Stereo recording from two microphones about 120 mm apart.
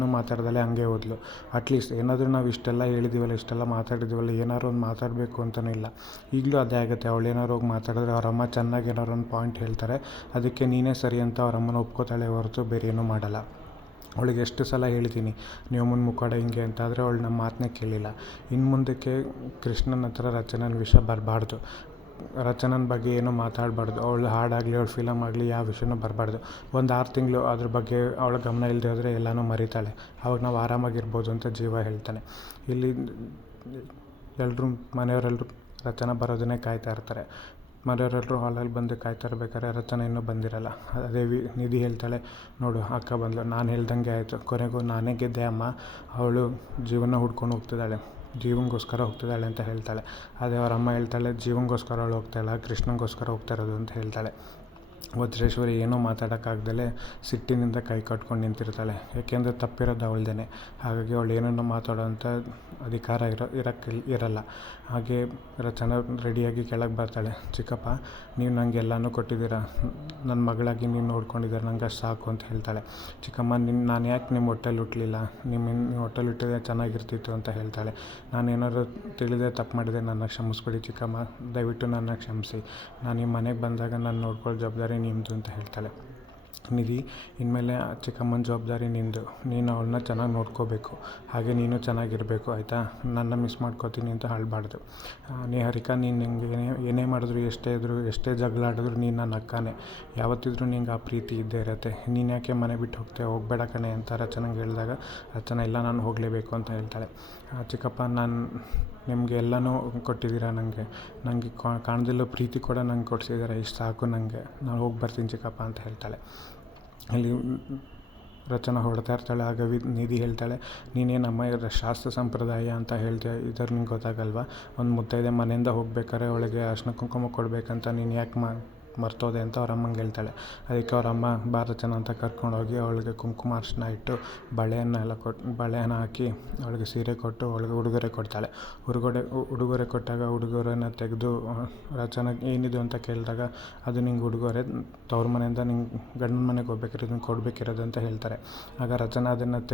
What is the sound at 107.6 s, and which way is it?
Speech, 40° left (ahead or behind).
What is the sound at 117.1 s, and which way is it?
Speech, 45° left (ahead or behind).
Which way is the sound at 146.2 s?
30° left (ahead or behind).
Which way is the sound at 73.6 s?
50° left (ahead or behind).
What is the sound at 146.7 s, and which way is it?
A man's voice, 45° left (ahead or behind).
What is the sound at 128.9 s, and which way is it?
A man's voice, 45° left (ahead or behind).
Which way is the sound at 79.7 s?
40° left (ahead or behind).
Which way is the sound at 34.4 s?
40° left (ahead or behind).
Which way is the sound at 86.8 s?
50° left (ahead or behind).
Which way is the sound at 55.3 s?
45° left (ahead or behind).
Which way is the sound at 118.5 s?
50° left (ahead or behind).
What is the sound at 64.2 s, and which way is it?
A man's voice, 50° left (ahead or behind).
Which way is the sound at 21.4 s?
45° left (ahead or behind).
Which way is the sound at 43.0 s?
45° left (ahead or behind).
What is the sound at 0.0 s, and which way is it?
A man's voice, 45° left (ahead or behind).